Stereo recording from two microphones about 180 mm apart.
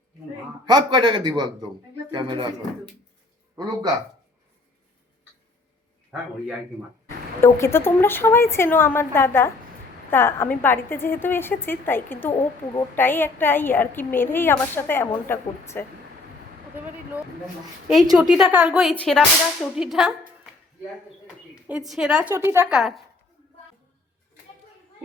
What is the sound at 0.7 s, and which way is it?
Speech, 25° right (ahead or behind).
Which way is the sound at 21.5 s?
5° right (ahead or behind).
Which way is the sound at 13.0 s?
10° left (ahead or behind).